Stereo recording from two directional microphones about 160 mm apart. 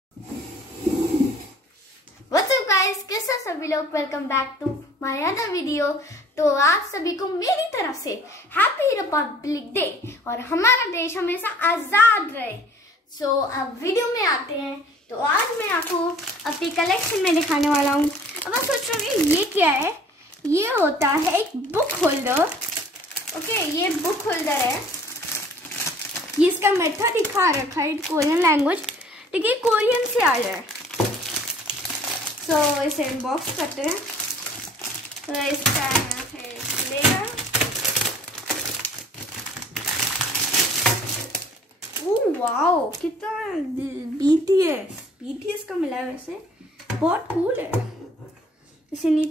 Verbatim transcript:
What's up guys, कैसे सभी लोग, welcome back to my other video. तो आप सभी को मेरी तरफ से हैप्पी रिपब्लिक डे और हमारा देश हमेशा आजाद रहे। सो so, अब वीडियो में आते हैं। तो आज मैं आपको अपनी कलेक्शन में दिखाने वाला हूँ। अब आप सोच रहे हो ये क्या है? ये होता है एक बुक होल्डर। ओके, ये बुक होल्डर है। ये इसका मेथड दिखा रखा है कोरियन लैंग्वेज, ठीक है, कोरियन से आ जाए। सो so, इसे अनबॉक्स करते हैं। तो इसका लेगा ओह वाओ, कितना बीटीएस बीटीएस का मिला है, वैसे बहुत कूल है। इसे नीचे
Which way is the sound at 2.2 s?
20° left (ahead or behind).